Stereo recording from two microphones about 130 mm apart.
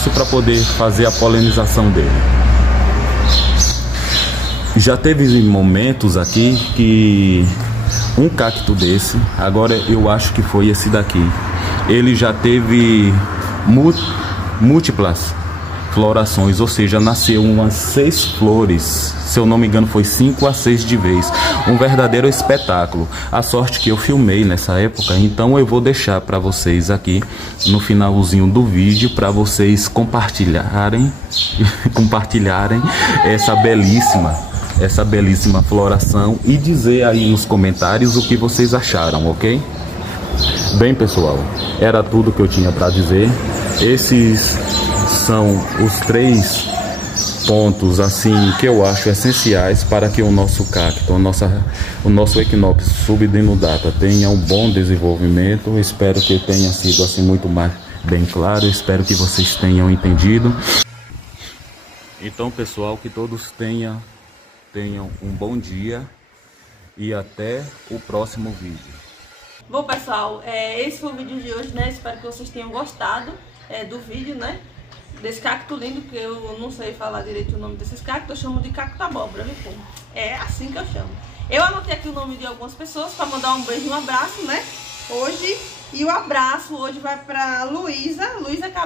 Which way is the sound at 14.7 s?
10° right (ahead or behind).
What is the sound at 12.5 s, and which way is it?
Speech, 25° right (ahead or behind).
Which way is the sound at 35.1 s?
15° right (ahead or behind).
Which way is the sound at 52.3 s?
10° right (ahead or behind).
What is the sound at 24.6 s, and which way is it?
Speech, 15° right (ahead or behind).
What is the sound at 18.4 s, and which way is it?
Speech, 25° right (ahead or behind).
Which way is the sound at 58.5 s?
25° right (ahead or behind).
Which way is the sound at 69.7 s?
15° right (ahead or behind).